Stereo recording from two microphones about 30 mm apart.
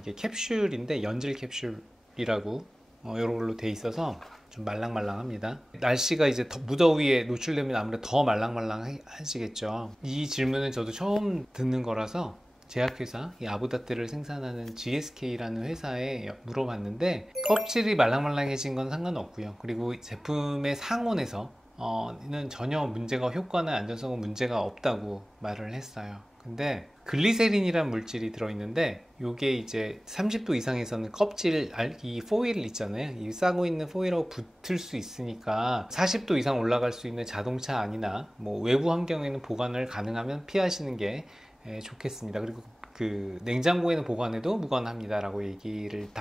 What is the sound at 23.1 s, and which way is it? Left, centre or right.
Speech, centre.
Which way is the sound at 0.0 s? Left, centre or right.
Right.